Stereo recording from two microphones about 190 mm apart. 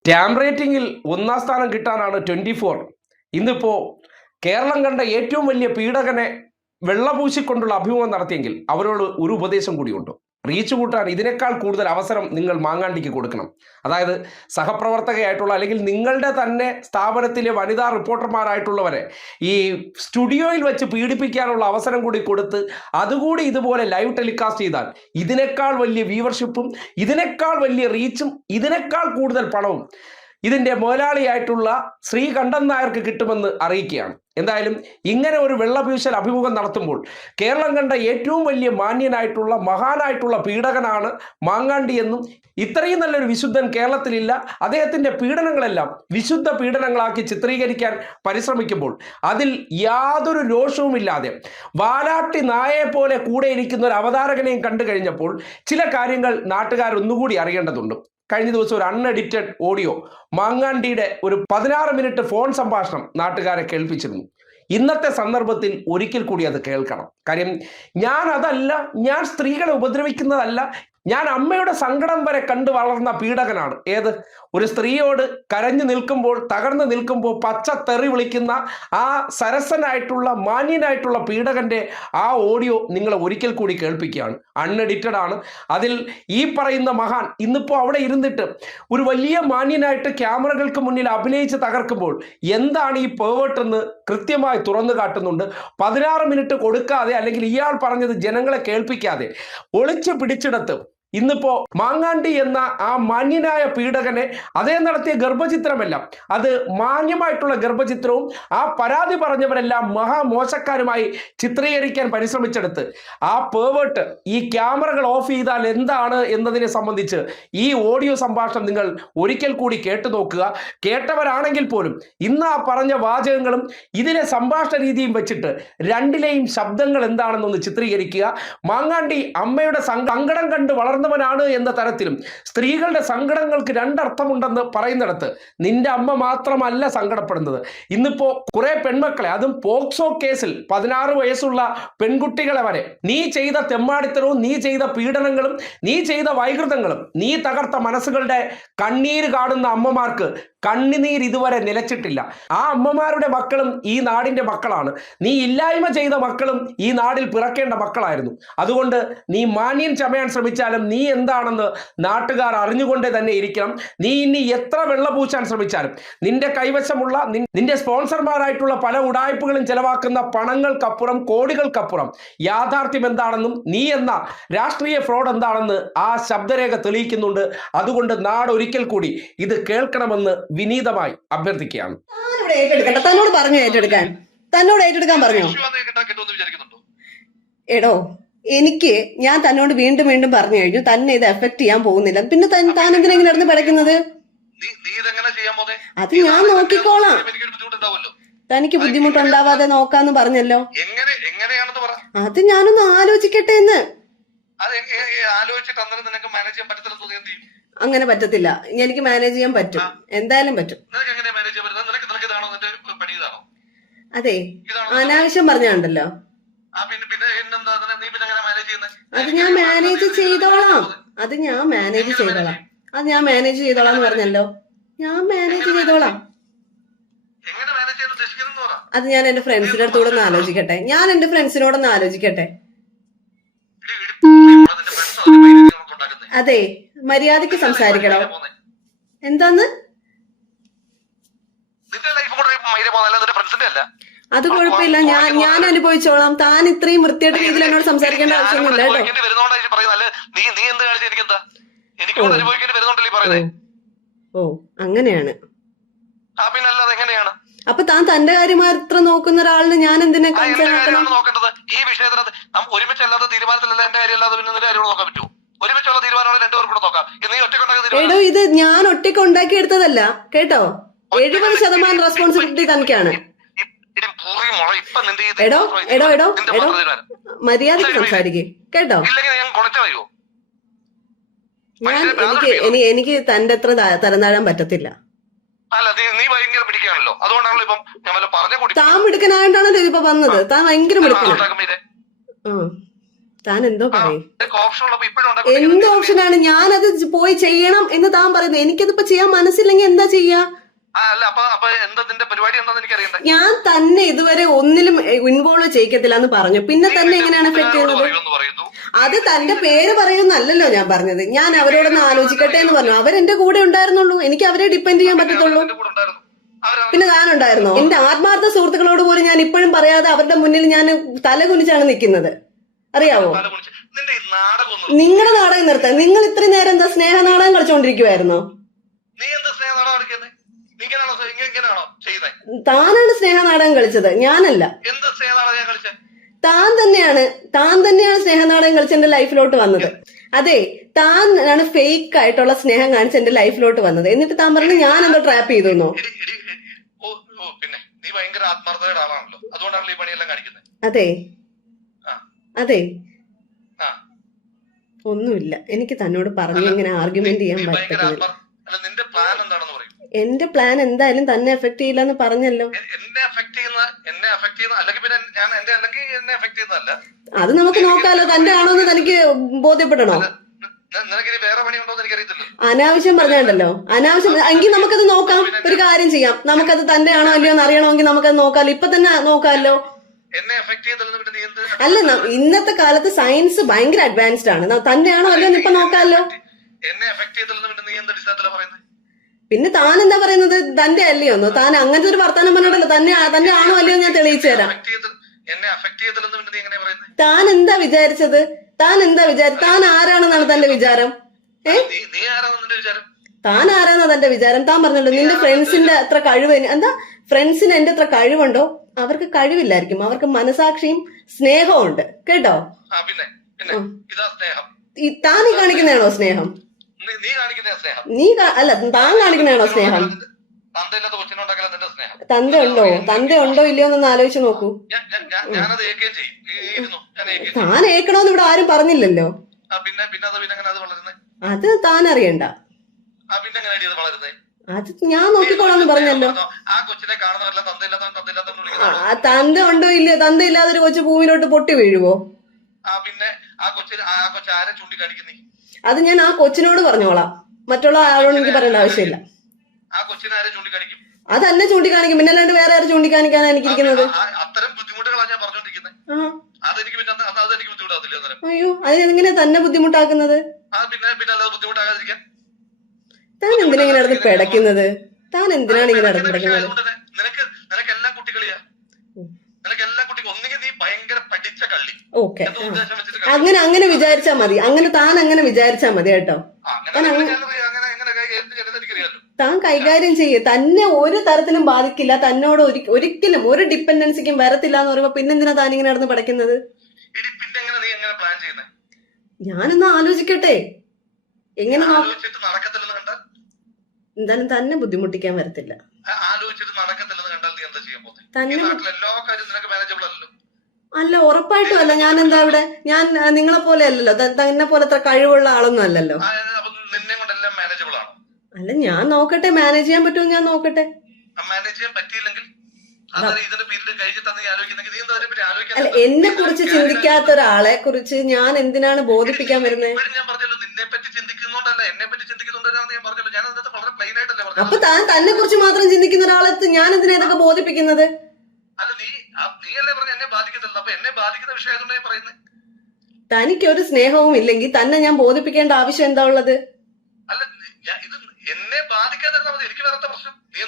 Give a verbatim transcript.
ടാം റേറ്റിംഗിൽ ഒന്നാം സ്ഥാനം കിട്ടാനാണ് ട്വൻറ്റി ഫോർ. ഇന്നിപ്പോൾ കേരളം കണ്ട ഏറ്റവും വലിയ പീഡകനെ വെള്ളപൂശിക്കൊണ്ടുള്ള അഭിമുഖം നടത്തിയെങ്കിൽ അവരോട് ഒരു ഉപദേശം കൂടിയുണ്ട്. റീച്ച് കൂട്ടാൻ ഇതിനേക്കാൾ കൂടുതൽ അവസരം നിങ്ങൾ മാങ്ങാണ്ടിക്ക് കൊടുക്കണം. അതായത് സഹപ്രവർത്തകയായിട്ടുള്ള അല്ലെങ്കിൽ നിങ്ങളുടെ തന്നെ സ്ഥാപനത്തിലെ വനിതാ റിപ്പോർട്ടർമാരായിട്ടുള്ളവരെ ഈ സ്റ്റുഡിയോയിൽ വെച്ച് പീഡിപ്പിക്കാനുള്ള അവസരം കൂടി കൊടുത്ത് അതുകൂടി ഇതുപോലെ ലൈവ് ടെലികാസ്റ്റ് ചെയ്താൽ ഇതിനേക്കാൾ വലിയ വ്യൂവർഷിപ്പും ഇതിനേക്കാൾ വലിയ റീച്ചും ഇതിനേക്കാൾ കൂടുതൽ പണവും ഇതിൻ്റെ മുതലാളിയായിട്ടുള്ള ശ്രീ കണ്ഠൻ നായർക്ക് കിട്ടുമെന്ന് അറിയിക്കുകയാണ്. എന്തായാലും ഇങ്ങനെ ഒരു വെള്ളപൂശൽ അഭിമുഖം നടത്തുമ്പോൾ കേരളം കണ്ട ഏറ്റവും വലിയ മാന്യനായിട്ടുള്ള മഹാനായിട്ടുള്ള പീഡകനാണ് മാങ്ങാണ്ടി എന്നും ഇത്രയും നല്ലൊരു വിശുദ്ധൻ കേരളത്തിലില്ല, അദ്ദേഹത്തിൻ്റെ പീഡനങ്ങളെല്ലാം വിശുദ്ധ പീഡനങ്ങളാക്കി ചിത്രീകരിക്കാൻ പരിശ്രമിക്കുമ്പോൾ അതിൽ യാതൊരു രോഷവുമില്ലാതെ വാലാട്ടി നായയെ പോലെ കൂടെ ഇരിക്കുന്ന ഒരു അവതാരകനെയും കണ്ടു കഴിഞ്ഞപ്പോൾ ചില കാര്യങ്ങൾ നാട്ടുകാരൊന്നുകൂടി അറിയേണ്ടതുണ്ട്. കഴിഞ്ഞ ദിവസം ഒരു അൺഎഡിറ്റഡ് ഓഡിയോ മാങ്ങാണ്ടിയുടെ ഒരു പതിനാറ് മിനിറ്റ് ഫോൺ സംഭാഷണം നാട്ടുകാരെ കേൾപ്പിച്ചിരുന്നു. ഇന്നത്തെ സന്ദർഭത്തിൽ ഒരിക്കൽ കൂടി അത് കേൾക്കണം. കാര്യം ഞാൻ അതല്ല, ഞാൻ സ്ത്രീകളെ ഉപദ്രവിക്കുന്നതല്ല, ഞാൻ അമ്മയുടെ സങ്കടം വരെ കണ്ടു വളർന്ന പീഡകനാണ്. ഏത് ഒരു സ്ത്രീയോട് കരഞ്ഞു നിൽക്കുമ്പോൾ തകർന്നു നിൽക്കുമ്പോൾ പച്ച തെറി വിളിക്കുന്ന ആ സരസനായിട്ടുള്ള മാന്യനായിട്ടുള്ള പീഡകന്റെ ആ ഓഡിയോ നിങ്ങളെ ഒരിക്കൽ കൂടി കേൾപ്പിക്കുകയാണ്. അൺഎഡിറ്റഡ് ആണ്. അതിൽ ഈ പറയുന്ന മഹാൻ ഇന്നിപ്പോൾ അവിടെ ഇരുന്നിട്ട് ഒരു വലിയ മാന്യനായിട്ട് ക്യാമറകൾക്ക് മുന്നിൽ അഭിനയിച്ച് തകർക്കുമ്പോൾ എന്താണ് ഈ പേവേട്ടെന്ന് കൃത്യമായി തുറന്നു കാട്ടുന്നുണ്ട്. പതിനാറ് മിനിറ്റ് കൊടുക്കാതെ അല്ലെങ്കിൽ ഇയാൾ പറഞ്ഞത് ജനങ്ങളെ കേൾപ്പിക്കാതെ ഒളിച്ചു പിടിച്ചെടുത്ത് ഇന്നിപ്പോ മാങ്ങാണ്ടി എന്ന ആ മാന്യനായ പീഡകനെ അദ്ദേഹം നടത്തിയ ഗർഭചിത്രമെല്ലാം അത് മാന്യമായിട്ടുള്ള ഗർഭചിത്രവും ആ പരാതി പറഞ്ഞവരെല്ലാം മഹാമോശക്കാരുമായി ചിത്രീകരിക്കാൻ പരിശ്രമിച്ചെടുത്ത് ആ പേവേട്ട് ഈ ക്യാമറകൾ ഓഫ് ചെയ്താൽ എന്താണ് എന്നതിനെ സംബന്ധിച്ച് ഈ ഓഡിയോ സംഭാഷണം നിങ്ങൾ ഒരിക്കൽ കൂടി കേട്ടു നോക്കുക. കേട്ടവരാണെങ്കിൽ പോലും ഇന്ന് ആ പറഞ്ഞ വാചകങ്ങളും ഇതിലെ സംഭാഷണ രീതിയും വെച്ചിട്ട് രണ്ടിലെയും ശബ്ദങ്ങൾ എന്താണെന്നൊന്ന് ചിത്രീകരിക്കുക. മാങ്ങാണ്ടി അമ്മയുടെ സങ്കടം കണ്ട് വളർന്നു ാണ് എന്ന തരത്തിലും സ്ത്രീകളുടെ സങ്കടങ്ങൾക്ക് രണ്ടർത്ഥമുണ്ടെന്ന് പറയുന്നിടത്ത് നിന്റെ അമ്മ മാത്രമല്ല സങ്കടപ്പെടുന്നത്. ഇന്നിപ്പോ കുറെ പെൺമക്കളെ, അതും പോക്സോ കേസിൽ പതിനാറ് വയസ്സുള്ള പെൺകുട്ടികളെ വരെ നീ ചെയ്ത തെമ്മാടിത്തരവും നീ ചെയ്ത പീഡനങ്ങളും നീ ചെയ്ത വൈകൃതങ്ങളും നീ തകർത്ത മനസ്സുകളുടെ കണ്ണീര് കാണുന്ന അമ്മമാർക്ക് കണ്ണുനീർ ഇതുവരെ നിലച്ചിട്ടില്ല. ആ അമ്മമാരുടെ മക്കളും ഈ നാടിന്റെ മക്കളാണ്. നീ ഇല്ലായ്മ ചെയ്ത മക്കളും ഈ നാടിൽ പിറക്കേണ്ട മക്കളായിരുന്നു. അതുകൊണ്ട് നീ മാന്യം ചമയാൻ ശ്രമിച്ചാലും നീ എന്താണെന്ന് നാട്ടുകാർ അറിഞ്ഞുകൊണ്ടേ തന്നെ ഇരിക്കണം. നീ ഇനി എത്ര വെള്ളപൂശാൻ ശ്രമിച്ചാലും നിന്റെ കൈവശമുള്ള നിന്റെ സ്പോൺസർമാരായിട്ടുള്ള പല ഉടായ്പകളും ചെലവാക്കുന്ന പണങ്ങൾക്കപ്പുറം കോടികൾക്കപ്പുറം യാഥാർത്ഥ്യം എന്താണെന്നും നീ എന്ന രാഷ്ട്രീയ ഫ്രോഡ് എന്താണെന്ന് ആ ശബ്ദരേഖ തെളിയിക്കുന്നുണ്ട്. അതുകൊണ്ട് നാട് ഒരിക്കൽ കൂടി ഇത് കേൾക്കണമെന്ന് വിനീതമായി അഭ്യർത്ഥിക്കുകയാണ്. തന്നോട് പറഞ്ഞു ഏറ്റെടുക്കാൻ തന്നോട് ഏറ്റെടുക്കാൻ പറഞ്ഞു. എടോ, എനിക്ക് ഞാൻ തന്നോട് വീണ്ടും വീണ്ടും പറഞ്ഞു കഴിഞ്ഞു തന്നെ ഇത് എഫക്ട് ചെയ്യാൻ പോകുന്നില്ല. പിന്നെ താൻ എന്തിനാ ഇങ്ങനെ നടന്ന് പിടയ്ക്കുന്നത്? അത് ഞാൻ നോക്കിക്കോളാം. തനിക്ക് ബുദ്ധിമുട്ടുണ്ടാവാതെ നോക്കാന്ന് പറഞ്ഞല്ലോ. അത് ഞാനൊന്ന് ആലോചിക്കട്ടെ എന്ന്. അങ്ങനെ പറ്റത്തില്ല. എനിക്ക് മാനേജ് ചെയ്യാൻ പറ്റും, എന്തായാലും പറ്റും. അതെ, അനാവശ്യം പറഞ്ഞാണ്ടല്ലോ. അത് ഞാൻ മാനേജ് ചെയ്തോളാം. അത് ഞാൻ മാനേജ് ചെയ്തോളാം. അത് ഞാൻ മാനേജ് ചെയ്തോളാം എന്ന് പറഞ്ഞല്ലോ. ഞാൻ മാനേജ് ചെയ്തോളാം. അത് ഞാൻ എന്റെ ഫ്രണ്ട്സിന്റെ അടുത്തോടൊന്ന് ആലോചിക്കട്ടെ. ഞാൻ എന്റെ ഫ്രണ്ട്സിനോടൊന്ന് ആലോചിക്കട്ടെ. അതെ, മര്യാദക്ക് സംസാരിക്കണോ? എന്താന്ന്? അത് കുഴപ്പമില്ല, ഞാൻ ഞാൻ അനുഭവിച്ചോളാം. താൻ ഇത്രയും വൃത്തിയായിട്ട് രീതിയിൽ എന്നോട് സംസാരിക്കേണ്ട ആവശ്യമൊന്നുമില്ല കേട്ടോ. ഓ, അങ്ങനെയാണ്. അപ്പൊ താൻ തന്റെ കാര്യം മാത്രം നോക്കുന്ന ഒരാളിന് ഞാൻ എന്തിനാ നോക്കേണ്ടത്? ഈ വിഷയത്തിനകത്ത് ഒരുമിച്ചല്ലാത്ത തീരുമാനത്തിലല്ല എന്റെ കാര്യമല്ലാതെ പിന്നെ കാര്യം നോക്കാൻ പറ്റുമോ? ഒരുമിച്ചുള്ള തീരുമാനങ്ങൾ രണ്ടുപേർക്കും കൂടെ നോക്കാം. എടോ, ഇത് ഞാൻ ഒറ്റയ്ക്ക് ഉണ്ടാക്കി എടുത്തതല്ല കേട്ടോ. എഴുപത് ശതമാനം റെസ്പോൺസിബിലിറ്റി തനിക്കാണ്. എടോ എടോ എടോ എടോ മര്യാദക്ക് സംസാരിക്കേ കേട്ടോ. ഞാൻ എനിക്ക് എനിക്ക് തന്റെ അത്ര തരം താഴാൻ പറ്റത്തില്ല. അല്ല നീ ഭയങ്കര പിടിക്കാണല്ലോ, അതുകൊണ്ടാണല്ലോ ഇപ്പം ഞാൻ വല്ല പറഞ്ഞ കൂടി താൻ മിടുക്കനായിട്ടാണല്ലോ ഇതിപ്പോ വന്നത്. താൻ ഭയങ്കര മിടുക്കനാണ്. താൻ എന്തോ പറയും. എന്ത് ഓപ്ഷനാണ്? ഞാനത് പോയി ചെയ്യണം എന്ന് താൻ പറയുന്നത്. എനിക്കതിപ്പോ ചെയ്യാൻ മനസ്സില്ലെങ്കിൽ എന്താ ചെയ്യാ? ഞാൻ തന്നെ ഇതുവരെ ഒന്നിലും ഇൻവോൾവ് ചെയ്യിക്കത്തില്ല എന്ന് പറഞ്ഞു. പിന്നെ തന്നെ എങ്ങനെയാണ് എഫക്ട് ചെയ്യുന്നത്? അത് തന്റെ പേര് പറയുന്നല്ലോ ഞാൻ പറഞ്ഞത്. ഞാൻ അവരോടൊന്ന് ആലോചിക്കട്ടെ എന്ന് പറഞ്ഞു. അവരെന്റെ കൂടെ ഉണ്ടായിരുന്നുള്ളൂ. എനിക്ക് അവരെ ഡിപ്പെൻഡ് ചെയ്യാൻ പറ്റത്തുള്ളൂ. പിന്നെ താനുണ്ടായിരുന്നോ? എന്റെ ആത്മാർത്ഥ സുഹൃത്തുക്കളോട് പോലും ഞാൻ ഇപ്പോഴും പറയാതെ അവരുടെ മുന്നിൽ ഞാൻ തല കുനിച്ചാണ് നിൽക്കുന്നത്. അറിയാവോ? നിങ്ങളുടെ നാടകം നിർത്താൻ. നിങ്ങൾ ഇത്രയും നേരം എന്താ സ്നേഹ നാടകം കളിച്ചോണ്ടിരിക്കുവായിരുന്നോ? താനാണ് സ്നേഹ നാടകം കളിച്ചത്, ഞാനല്ല. താൻ തന്നെയാണ് താൻ തന്നെയാണ് സ്നേഹ നാടകം കളിച്ച് എന്റെ ലൈഫിലോട്ട് വന്നത്. അതെ, താൻ ആണ് ഫേക്ക് ആയിട്ടുള്ള സ്നേഹം കാണിച്ച് എന്റെ ലൈഫിലോട്ട് വന്നത്. എന്നിട്ട് താൻ പറഞ്ഞു ഞാൻ എന്തോ ട്രാപ്പ് ചെയ്തു. അതെ അതെ ഒന്നുമില്ല. എനിക്ക് തന്നോട് പറഞ്ഞു ഇങ്ങനെ ആർഗ്യുമെന്റ് ചെയ്യാൻ പറ്റത്തില്ല. എന്റെ പ്ലാൻ എന്തായാലും തന്നെ എഫക്ട് ചെയ്യില്ല എന്ന് പറഞ്ഞല്ലോ. അത് നമുക്ക് നോക്കാലോ. തന്റെ ആണോ എന്ന് തനിക്ക് ബോധ്യപ്പെടണോ? അനാവശ്യം പറഞ്ഞാണ്ടല്ലോ, അനാവശ്യം. എങ്കിൽ നമുക്കത് നോക്കാം. ഒരു കാര്യം ചെയ്യാം, നമുക്കത് തന്റെ ആണോ അല്ലയോ എന്ന് അറിയണമെങ്കിൽ നമുക്കത് നോക്കാലോ. ഇപ്പൊ തന്നെ നോക്കാമല്ലോ. അല്ല, ഇന്നത്തെ കാലത്ത് സയൻസ് ഭയങ്കര അഡ്വാൻസ്ഡ് ആണ്. തന്നെയാണോ അല്ലയോ എന്ന് ഇപ്പൊ നോക്കാമല്ലോ. പിന്നെ താൻ എന്താ പറയുന്നത്? തന്റെ അല്ലയോന്നോ? താൻ അങ്ങനത്തെ ഒരു വർത്താനം പറഞ്ഞിട്ടല്ലോ. തന്നെ തന്റെ ആണോ അല്ലയോ ഞാൻ തെളിയിച്ചു തരാം. താൻ എന്താ വിചാരിച്ചത്? താൻ എന്താ വിചാരിച്ചത്? താൻ ആരാണെന്നാണ് തന്റെ വിചാരം? ഏ താൻ ആരാന്നാ തന്റെ വിചാരം? താൻ പറഞ്ഞല്ലോ നിന്റെ ഫ്രണ്ട്സിന്റെ അത്ര കഴിവ്. എന്താ ഫ്രണ്ട്സിന് എന്റെ അത്ര കഴിവുണ്ടോ? അവർക്ക് കഴിവില്ലായിരിക്കും. അവർക്ക് മനസാക്ഷിയും സ്നേഹവും ഉണ്ട്. കേട്ടോ? താൻ ഈ കാണിക്കുന്നതാണോ സ്നേഹം? നീ അല്ല, താൻ കാണിക്കുന്നതാണോ സ്നേഹം? തന്ത ഉണ്ടോ? തന്ത ഉണ്ടോ ഇല്ലയോ എന്നൊന്ന് ആലോചിച്ച് നോക്കൂ. താൻ ഏക്കണോന്ന് ഇവിടെ ആരും പറഞ്ഞില്ലല്ലോ. അത് താൻ അറിയണ്ട. അത് ഞാൻ നോക്കിക്കോളാന്ന് പറഞ്ഞല്ലോ. തന്ത ഉണ്ടോ ഇല്ലയോ? തന്ത ഇല്ലാതെ ഒരു കൊച്ചു ഭൂമിയിലോട്ട് പൊട്ടി വീഴുവോ? അത് ഞാൻ ആ കൊച്ചിനോട് പറഞ്ഞോളാം. മറ്റുള്ള ആളോട് എനിക്ക് പറയേണ്ട ആവശ്യമില്ല. അത് എന്നെ ചൂണ്ടിക്കാണിക്കും. പിന്നെ അല്ലാണ്ട് വേറെ ആരും ചൂണ്ടിക്കാണിക്കാനാണ് എനിക്കിരിക്കുന്നത്. അയ്യോ, അതിനെങ്ങനെ തന്നെ ബുദ്ധിമുട്ടാക്കുന്നത്? താൻ എന്തിനാ ഇങ്ങനെ നടന്ന് പിടയ്ക്കുന്നത്? താൻ എന്തിനാണ് ഇങ്ങനെ നടന്ന് പിടയ്ക്കുന്നത്? ഓക്കെ, അങ്ങനെ അങ്ങനെ വിചാരിച്ചാ മതി. അങ്ങനെ താൻ അങ്ങനെ വിചാരിച്ചാ മതി കേട്ടോ. താൻ കൈകാര്യം ചെയ്യേ. തന്നെ ഒരു തരത്തിലും ബാധിക്കില്ല. തന്നോട് ഒരിക്കലും ഒരു ഡിപ്പെൻഡൻസിക്കും വരത്തില്ല എന്ന് പറയുമ്പോ പിന്നെന്തിനാ താൻ ഇങ്ങനെ നടന്ന് പഠിക്കുന്നത്? ഞാനൊന്ന് ആലോചിക്കട്ടെ. എങ്ങനെ എന്തായാലും തന്നെ ബുദ്ധിമുട്ടിക്കാൻ വരത്തില്ല. അല്ല, ഉറപ്പായിട്ടും അല്ല. ഞാൻ എന്താ ഇവിടെ, ഞാൻ നിങ്ങളെ പോലെ അല്ലല്ലോ. തന്നെ പോലത്തെ കഴിവുള്ള ആളൊന്നും അല്ലല്ലോ. അല്ല, ഞാൻ നോക്കട്ടെ. മാനേജ് ചെയ്യാൻ പറ്റുമോ ഞാൻ നോക്കട്ടെ. അല്ല, എന്നെ കുറിച്ച് ചിന്തിക്കാത്ത ഒരാളെ കുറിച്ച് ഞാൻ എന്തിനാണ് ബോധിപ്പിക്കാൻ വരുന്നത്? അപ്പൊ താൻ തന്നെ കുറിച്ച് മാത്രം ചിന്തിക്കുന്ന ഒരാളെ ഞാൻ എന്തിനാ ഇതൊക്കെ ബോധിപ്പിക്കുന്നത്? തനിക്കൊരു സ്നേഹവും ഇല്ലെങ്കിൽ തന്നെ ഞാൻ ബോധിപ്പിക്കേണ്ട ആവശ്യം എന്താ ഉള്ളത്?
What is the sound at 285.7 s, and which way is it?
Speech, 65° left (ahead or behind).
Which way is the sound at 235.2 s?
5° right (ahead or behind).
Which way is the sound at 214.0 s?
55° left (ahead or behind).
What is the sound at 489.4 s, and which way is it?
Speech, 60° left (ahead or behind).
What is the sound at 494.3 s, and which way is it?
A man's voice, 60° left (ahead or behind).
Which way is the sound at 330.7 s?
45° left (ahead or behind).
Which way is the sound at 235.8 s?
60° left (ahead or behind).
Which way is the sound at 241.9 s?
65° left (ahead or behind).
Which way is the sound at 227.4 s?
60° left (ahead or behind).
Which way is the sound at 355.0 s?
45° left (ahead or behind).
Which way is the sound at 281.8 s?
55° left (ahead or behind).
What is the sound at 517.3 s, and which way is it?
A woman's voice, 55° left (ahead or behind).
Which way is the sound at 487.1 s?
55° left (ahead or behind).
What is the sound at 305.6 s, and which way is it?
A woman's voice, 55° left (ahead or behind).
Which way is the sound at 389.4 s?
45° left (ahead or behind).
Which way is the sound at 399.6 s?
50° left (ahead or behind).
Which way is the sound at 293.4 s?
45° left (ahead or behind).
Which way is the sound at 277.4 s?
50° left (ahead or behind).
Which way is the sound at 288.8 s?
45° left (ahead or behind).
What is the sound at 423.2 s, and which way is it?
A woman's voice, 35° left (ahead or behind).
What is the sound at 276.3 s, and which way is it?
Speech, 65° left (ahead or behind).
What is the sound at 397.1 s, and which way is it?
A man's voice, 45° left (ahead or behind).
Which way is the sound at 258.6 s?
50° left (ahead or behind).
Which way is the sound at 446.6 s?
45° left (ahead or behind).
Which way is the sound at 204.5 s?
55° left (ahead or behind).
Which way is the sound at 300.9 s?
65° left (ahead or behind).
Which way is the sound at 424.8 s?
55° left (ahead or behind).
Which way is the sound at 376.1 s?
45° left (ahead or behind).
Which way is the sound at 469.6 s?
55° left (ahead or behind).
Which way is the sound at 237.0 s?
55° left (ahead or behind).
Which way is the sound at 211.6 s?
65° left (ahead or behind).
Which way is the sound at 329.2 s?
45° left (ahead or behind).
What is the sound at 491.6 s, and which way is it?
Speech, 60° left (ahead or behind).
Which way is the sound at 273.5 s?
60° left (ahead or behind).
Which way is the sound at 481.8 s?
40° left (ahead or behind).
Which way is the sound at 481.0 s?
15° left (ahead or behind).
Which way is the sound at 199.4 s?
45° left (ahead or behind).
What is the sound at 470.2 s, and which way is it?
Speech, 55° left (ahead or behind).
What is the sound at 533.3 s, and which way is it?
A woman's voice, 50° left (ahead or behind).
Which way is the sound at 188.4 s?
40° left (ahead or behind).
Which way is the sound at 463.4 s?
50° left (ahead or behind).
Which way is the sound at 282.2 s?
60° left (ahead or behind).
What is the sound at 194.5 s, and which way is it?
A woman's voice, 60° left (ahead or behind).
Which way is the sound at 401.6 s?
55° left (ahead or behind).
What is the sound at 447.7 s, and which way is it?
A man's voice, 50° left (ahead or behind).